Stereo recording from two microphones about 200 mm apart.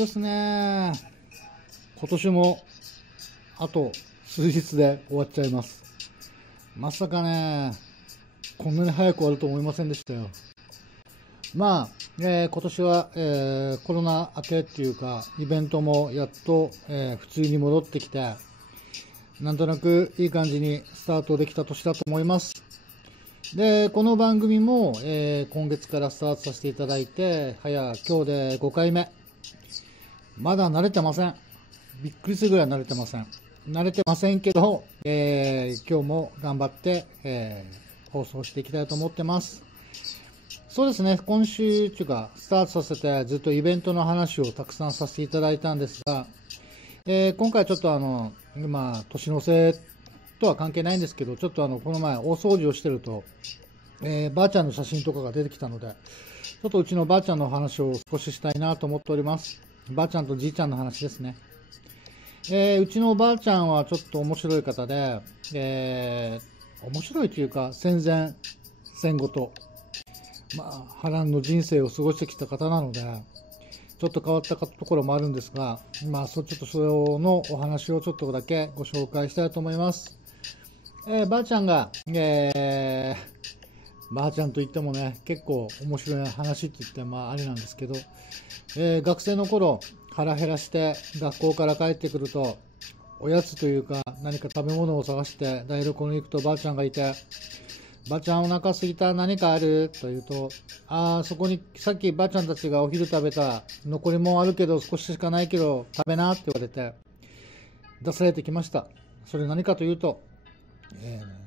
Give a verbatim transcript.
ですね。今年もあと数日で終わっちゃいます。まさかね、こんなに早く終わると思いませんでしたよ。まあ、えー、今年は、えー、コロナ明けっていうか、イベントもやっと、えー、普通に戻ってきて、なんとなくいい感じにスタートできた年だと思います。で、この番組も、えー、今月からスタートさせていただいて、早今日でごかいめ。まだ慣れてません。びっくりするぐらい慣れてません。慣れてませんけど、えー、今日も頑張って、えー、放送していきたいと思ってます。そうですね、今週というか、スタートさせてずっとイベントの話をたくさんさせていただいたんですが、えー、今回ちょっとあの、まあ、年の瀬とは関係ないんですけど、ちょっとあの、この前大掃除をしてると、えー、ばあちゃんの写真とかが出てきたので、ちょっとうちのばあちゃんの話を少ししたいなと思っております。ばあちゃんとじいちゃんの話ですね。えー、うちのばあちゃんはちょっと面白い方で、えー、面白いというか、戦前、戦後と、まあ、波乱の人生を過ごしてきた方なので、ちょっと変わったところもあるんですが、まあ、そちょっとそれのお話をちょっとだけご紹介したいと思います。えー、ばあちゃんが、えー、ばあちゃんといってもね、結構面白い話って言って、まあ、あれなんですけど、えー、学生の頃、腹減らして学校から帰ってくると、おやつというか何か食べ物を探して台所に行くとばあちゃんがいて、ばあちゃんお腹すいた、何かあると言うと、ああ、そこにさっきばあちゃんたちがお昼食べた残りもあるけど少ししかないけど食べなって言われて出されてきました。それ何かというと、え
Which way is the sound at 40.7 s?
25° right (ahead or behind).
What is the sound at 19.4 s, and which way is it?
Speech, 25° right (ahead or behind).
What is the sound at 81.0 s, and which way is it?
Speech, 25° right (ahead or behind).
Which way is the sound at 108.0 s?
25° right (ahead or behind).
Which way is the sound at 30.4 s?
25° right (ahead or behind).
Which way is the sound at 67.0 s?
25° right (ahead or behind).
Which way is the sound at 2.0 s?
30° right (ahead or behind).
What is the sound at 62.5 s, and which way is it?
Speech, 25° right (ahead or behind).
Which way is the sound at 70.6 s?
30° right (ahead or behind).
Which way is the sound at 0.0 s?
35° right (ahead or behind).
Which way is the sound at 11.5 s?
15° right (ahead or behind).